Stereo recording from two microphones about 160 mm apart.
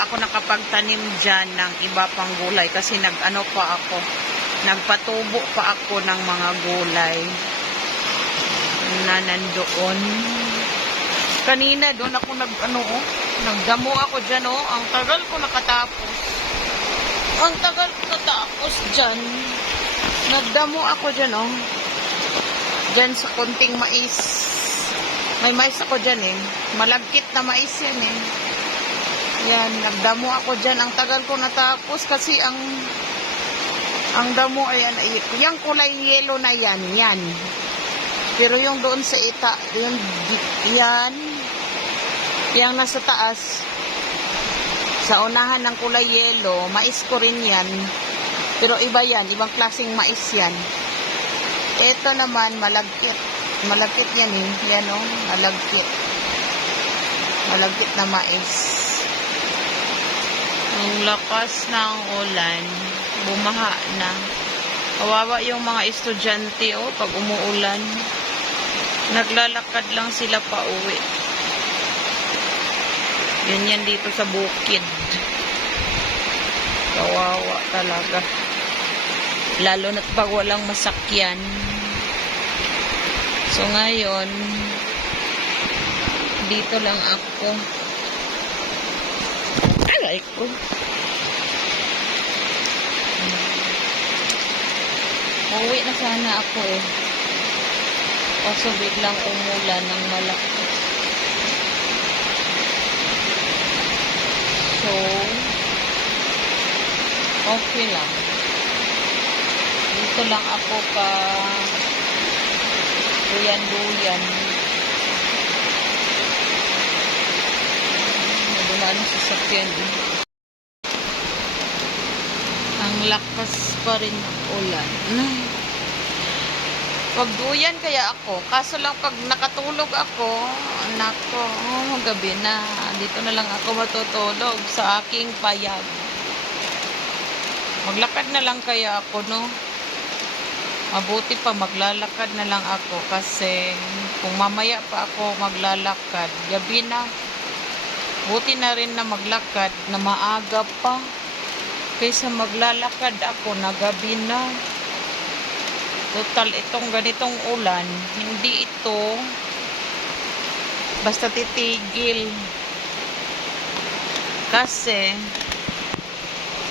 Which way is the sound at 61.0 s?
Centre (ahead or behind).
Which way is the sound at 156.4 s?
10° right (ahead or behind).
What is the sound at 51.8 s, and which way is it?
Speech, 20° left (ahead or behind).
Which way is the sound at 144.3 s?
5° right (ahead or behind).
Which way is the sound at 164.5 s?
5° right (ahead or behind).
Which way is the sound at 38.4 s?
20° left (ahead or behind).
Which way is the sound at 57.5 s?
20° left (ahead or behind).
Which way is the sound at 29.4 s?
20° left (ahead or behind).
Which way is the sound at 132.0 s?
Centre (ahead or behind).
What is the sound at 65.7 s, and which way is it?
Speech, centre (ahead or behind).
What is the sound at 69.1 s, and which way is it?
Speech, centre (ahead or behind).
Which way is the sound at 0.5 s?
15° right (ahead or behind).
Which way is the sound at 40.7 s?
20° left (ahead or behind).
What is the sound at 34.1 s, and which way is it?
Speech, 15° left (ahead or behind).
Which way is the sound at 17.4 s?
20° left (ahead or behind).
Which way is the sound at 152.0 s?
10° right (ahead or behind).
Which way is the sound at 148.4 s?
5° right (ahead or behind).